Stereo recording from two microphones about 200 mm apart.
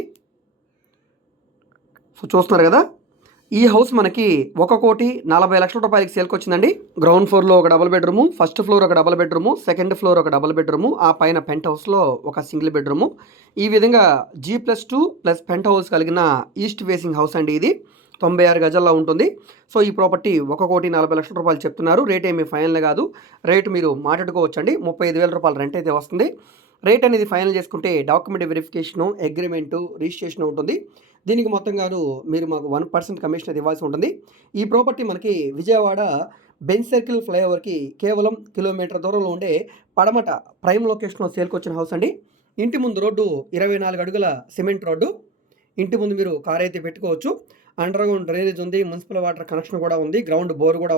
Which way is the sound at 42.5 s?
45° right (ahead or behind).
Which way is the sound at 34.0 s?
40° right (ahead or behind).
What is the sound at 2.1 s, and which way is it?
Speech, 15° right (ahead or behind).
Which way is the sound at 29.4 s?
40° right (ahead or behind).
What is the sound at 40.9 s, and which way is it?
Speech, 25° right (ahead or behind).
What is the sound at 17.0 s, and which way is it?
Speech, 15° right (ahead or behind).